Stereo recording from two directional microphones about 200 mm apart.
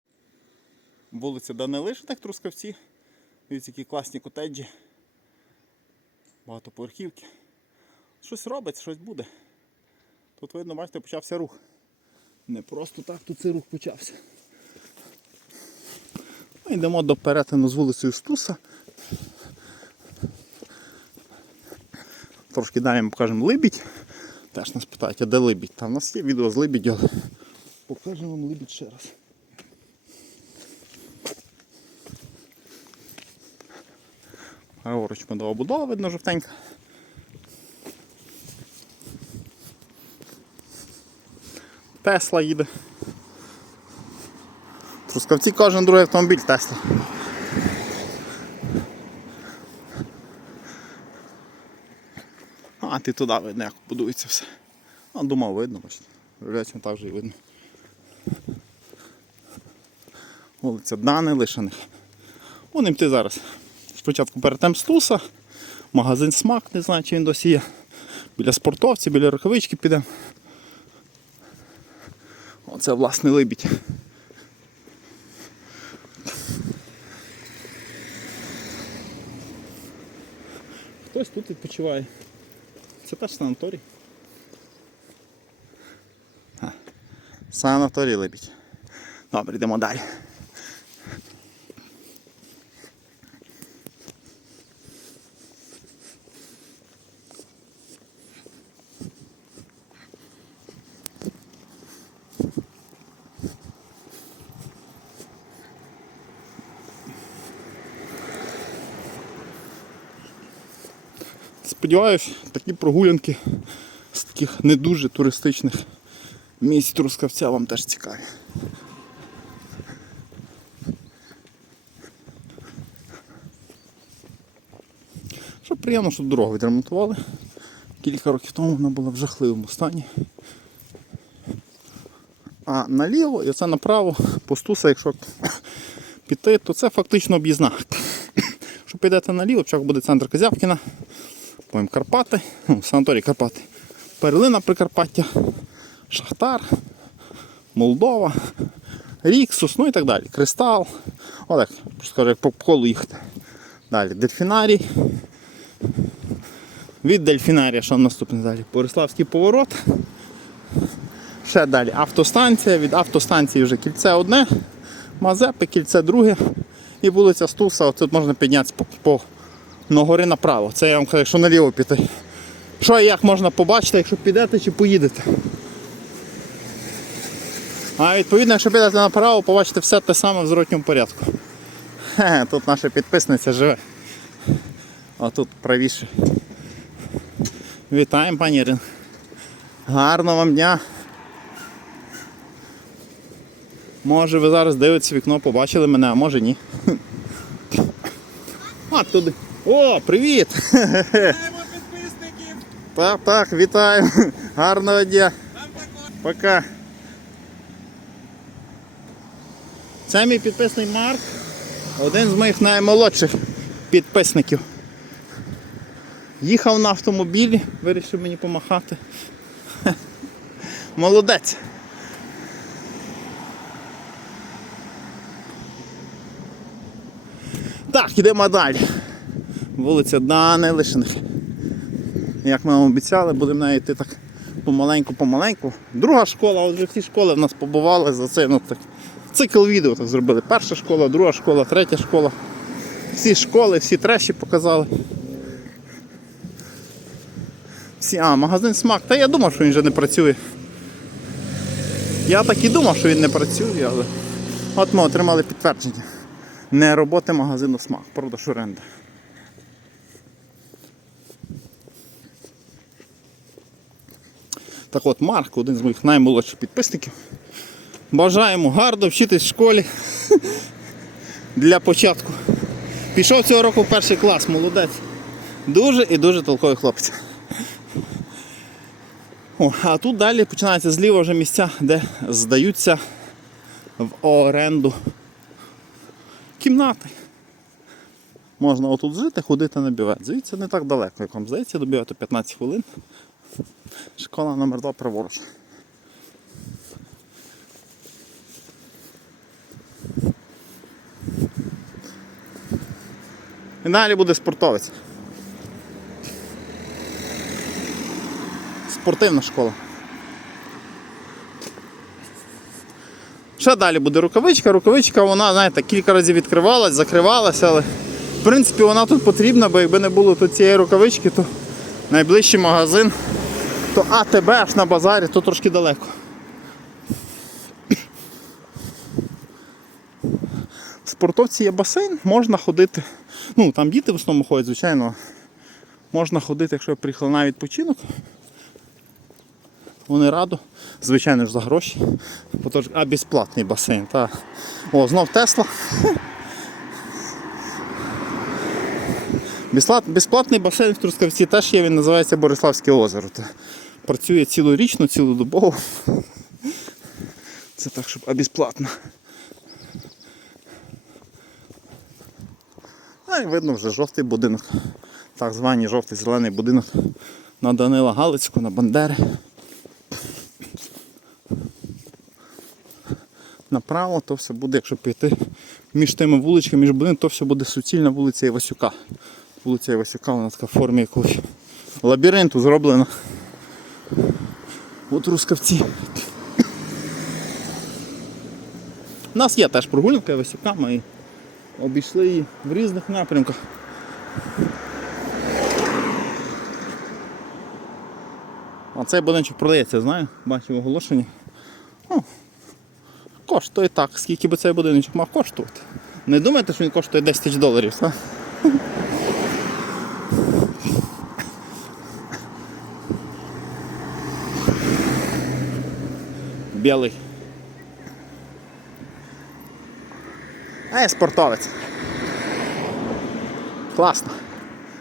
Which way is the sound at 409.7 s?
15° right (ahead or behind).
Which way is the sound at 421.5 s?
65° right (ahead or behind).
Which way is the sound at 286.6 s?
50° right (ahead or behind).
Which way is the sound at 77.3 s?
50° right (ahead or behind).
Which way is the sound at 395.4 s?
55° right (ahead or behind).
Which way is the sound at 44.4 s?
15° right (ahead or behind).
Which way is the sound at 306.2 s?
50° right (ahead or behind).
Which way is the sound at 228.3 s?
15° right (ahead or behind).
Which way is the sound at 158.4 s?
55° right (ahead or behind).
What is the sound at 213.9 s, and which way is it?
Speech, 35° right (ahead or behind).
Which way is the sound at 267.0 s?
5° left (ahead or behind).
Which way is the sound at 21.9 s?
10° right (ahead or behind).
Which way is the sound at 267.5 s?
45° right (ahead or behind).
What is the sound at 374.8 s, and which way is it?
Speech, 35° right (ahead or behind).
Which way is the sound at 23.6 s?
15° right (ahead or behind).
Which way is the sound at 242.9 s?
55° right (ahead or behind).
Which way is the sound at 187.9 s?
35° right (ahead or behind).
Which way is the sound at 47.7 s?
65° right (ahead or behind).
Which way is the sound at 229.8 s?
45° right (ahead or behind).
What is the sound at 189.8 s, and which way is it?
Speech, 20° right (ahead or behind).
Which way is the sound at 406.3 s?
50° right (ahead or behind).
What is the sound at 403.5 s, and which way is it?
Speech, 30° right (ahead or behind).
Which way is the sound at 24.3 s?
25° right (ahead or behind).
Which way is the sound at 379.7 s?
25° right (ahead or behind).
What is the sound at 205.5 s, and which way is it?
Vehicle, 10° right (ahead or behind).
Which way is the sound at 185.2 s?
25° right (ahead or behind).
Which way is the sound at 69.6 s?
55° right (ahead or behind).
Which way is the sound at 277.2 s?
30° right (ahead or behind).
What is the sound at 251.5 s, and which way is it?
Vehicle, 65° right (ahead or behind).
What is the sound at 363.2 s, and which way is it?
Speech, 15° right (ahead or behind).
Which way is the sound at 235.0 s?
10° right (ahead or behind).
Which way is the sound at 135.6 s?
35° right (ahead or behind).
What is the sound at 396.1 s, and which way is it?
Vehicle, 45° left (ahead or behind).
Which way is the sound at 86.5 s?
35° right (ahead or behind).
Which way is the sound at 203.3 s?
15° right (ahead or behind).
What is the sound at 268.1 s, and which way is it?
Speech, 30° right (ahead or behind).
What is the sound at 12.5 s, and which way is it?
Speech, 40° right (ahead or behind).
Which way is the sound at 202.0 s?
10° right (ahead or behind).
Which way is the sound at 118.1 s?
20° right (ahead or behind).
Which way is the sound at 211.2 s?
65° right (ahead or behind).